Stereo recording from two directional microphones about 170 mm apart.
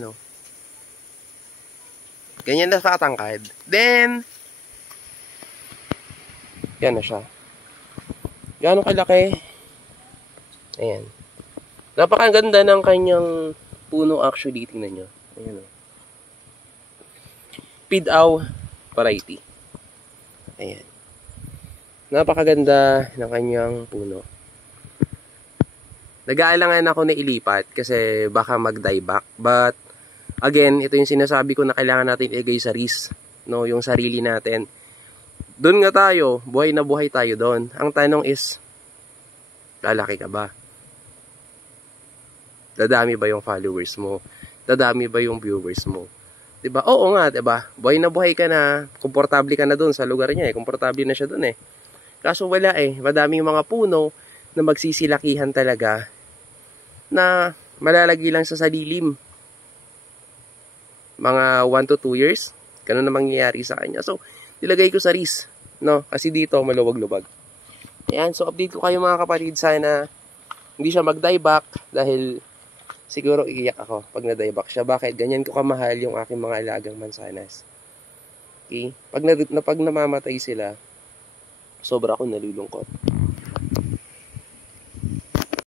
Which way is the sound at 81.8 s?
15° right (ahead or behind).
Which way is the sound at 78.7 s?
15° right (ahead or behind).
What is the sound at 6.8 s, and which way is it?
Speech, 10° right (ahead or behind).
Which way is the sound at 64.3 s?
15° right (ahead or behind).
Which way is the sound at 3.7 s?
5° right (ahead or behind).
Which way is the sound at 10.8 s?
10° right (ahead or behind).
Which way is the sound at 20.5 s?
15° right (ahead or behind).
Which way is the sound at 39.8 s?
20° right (ahead or behind).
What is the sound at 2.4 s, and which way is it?
Speech, 10° left (ahead or behind).